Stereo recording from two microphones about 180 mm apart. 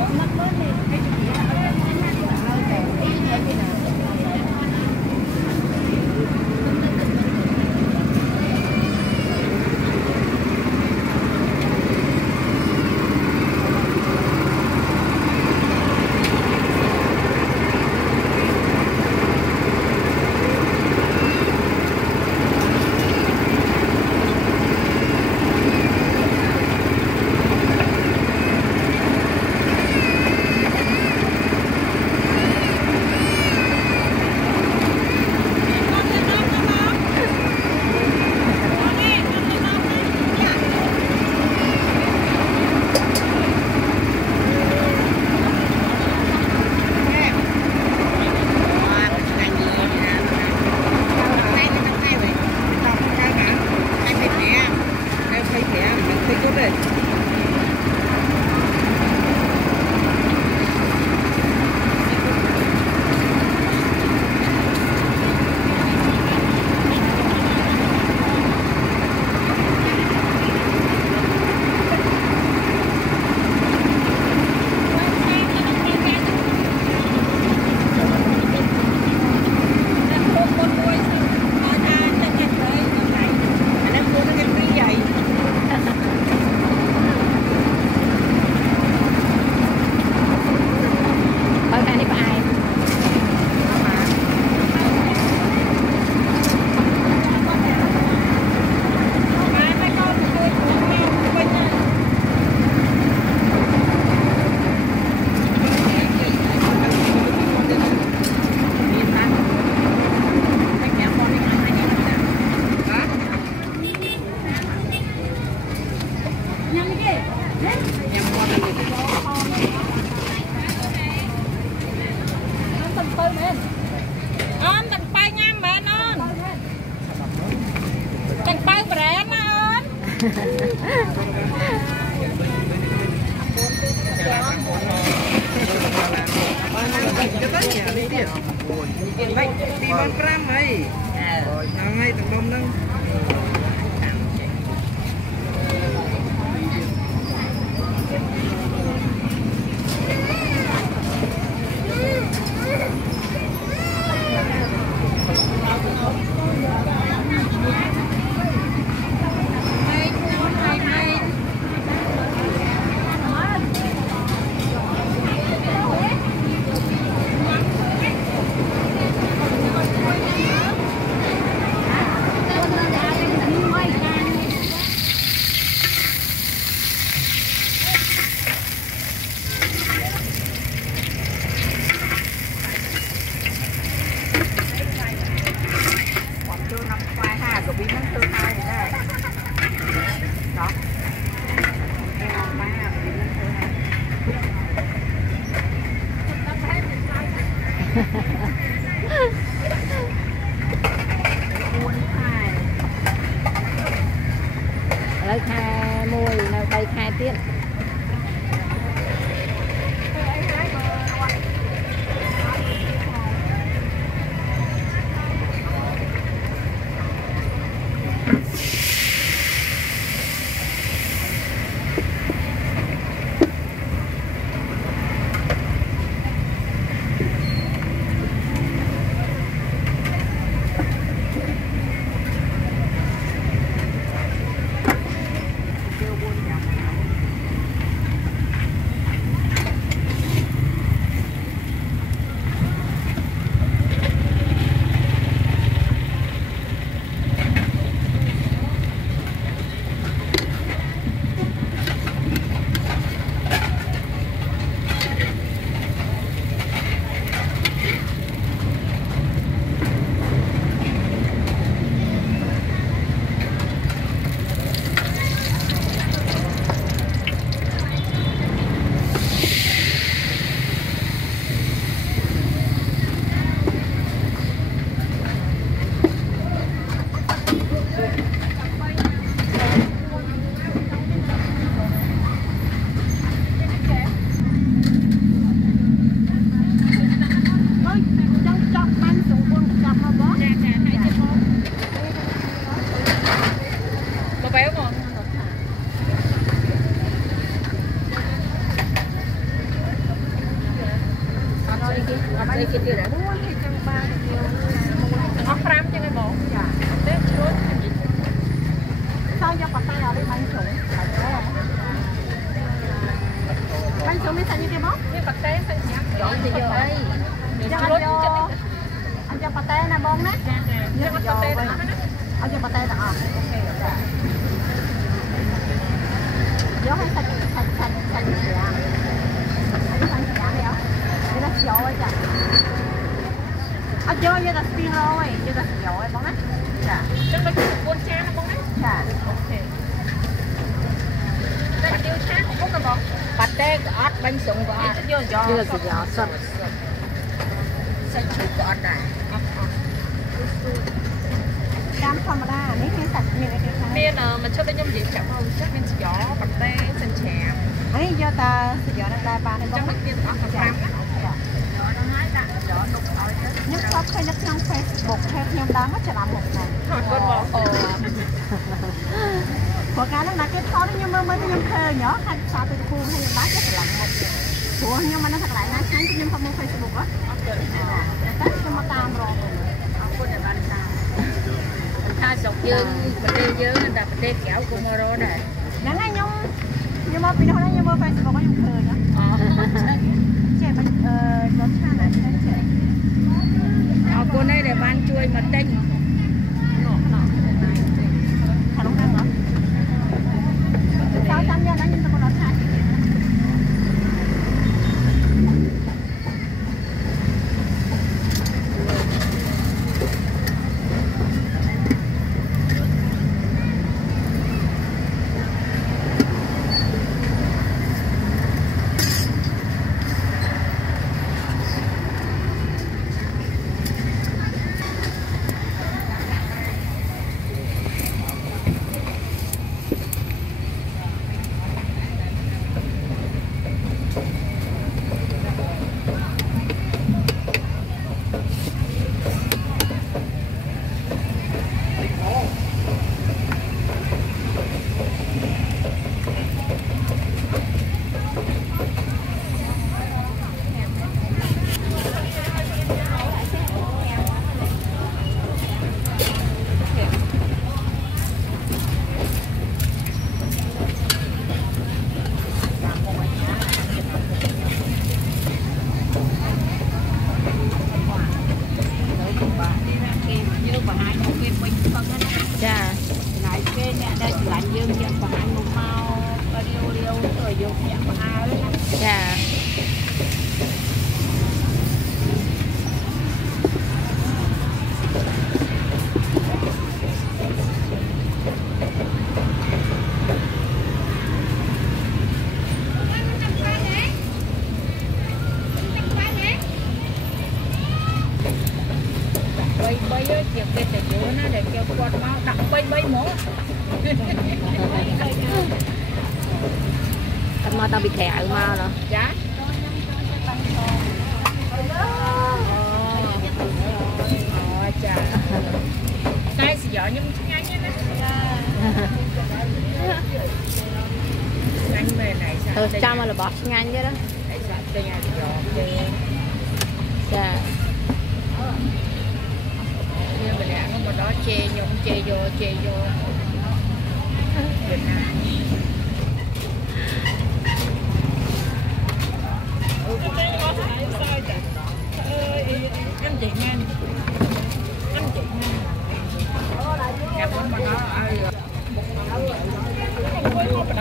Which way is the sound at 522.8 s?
15° left (ahead or behind).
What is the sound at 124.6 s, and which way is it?
Vehicle, 35° right (ahead or behind).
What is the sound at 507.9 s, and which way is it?
Speech, 15° left (ahead or behind).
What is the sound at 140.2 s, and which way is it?
Speech, 60° right (ahead or behind).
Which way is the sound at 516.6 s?
60° right (ahead or behind).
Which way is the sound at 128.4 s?
40° right (ahead or behind).